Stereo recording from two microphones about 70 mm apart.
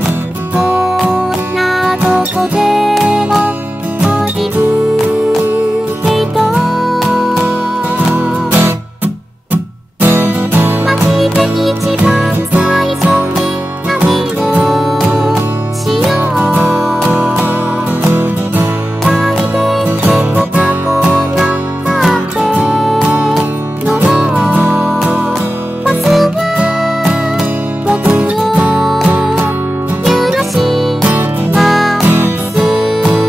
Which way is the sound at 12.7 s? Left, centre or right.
Centre.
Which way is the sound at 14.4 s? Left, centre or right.
Centre.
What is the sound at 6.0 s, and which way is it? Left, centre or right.
Music, centre.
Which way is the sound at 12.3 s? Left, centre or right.
Centre.